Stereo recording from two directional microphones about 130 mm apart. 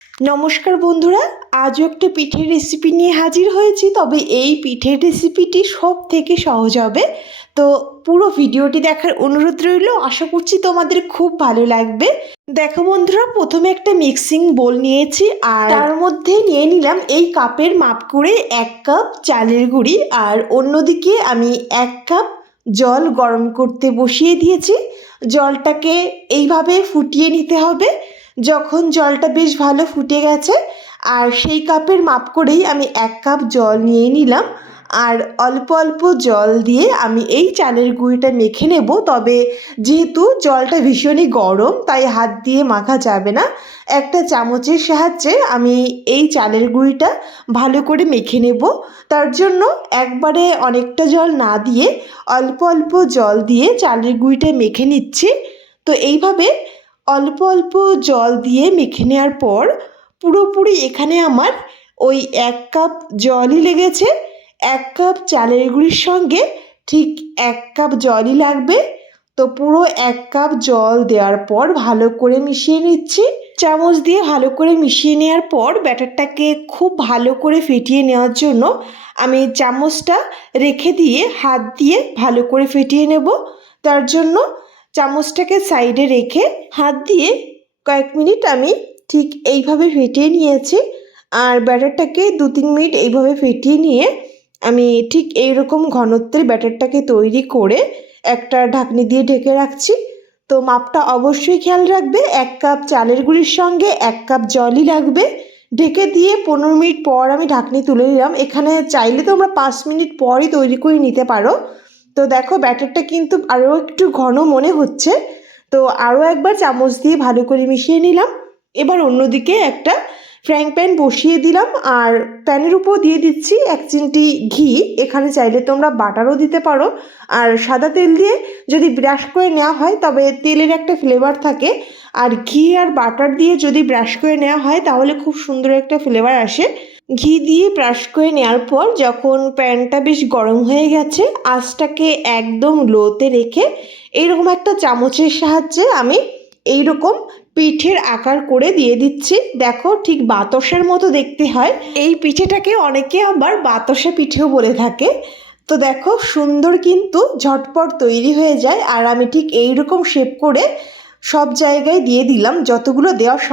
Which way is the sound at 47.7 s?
60° right (ahead or behind).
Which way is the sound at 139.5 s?
50° right (ahead or behind).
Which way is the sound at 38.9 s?
15° right (ahead or behind).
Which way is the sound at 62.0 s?
45° right (ahead or behind).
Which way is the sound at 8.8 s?
80° right.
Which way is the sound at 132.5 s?
65° right (ahead or behind).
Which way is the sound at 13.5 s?
50° right (ahead or behind).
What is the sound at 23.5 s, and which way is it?
A woman's voice, 30° right (ahead or behind).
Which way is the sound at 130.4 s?
40° right (ahead or behind).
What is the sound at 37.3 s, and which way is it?
A woman's voice, 50° right (ahead or behind).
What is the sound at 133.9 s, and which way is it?
Speech, 70° right (ahead or behind).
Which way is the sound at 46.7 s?
30° right (ahead or behind).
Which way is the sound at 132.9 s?
45° right (ahead or behind).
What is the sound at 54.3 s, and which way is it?
Speech, 65° right (ahead or behind).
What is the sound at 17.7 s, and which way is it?
A woman's voice, 80° right.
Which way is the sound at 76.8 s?
45° right (ahead or behind).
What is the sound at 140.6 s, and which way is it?
Speech, 45° right (ahead or behind).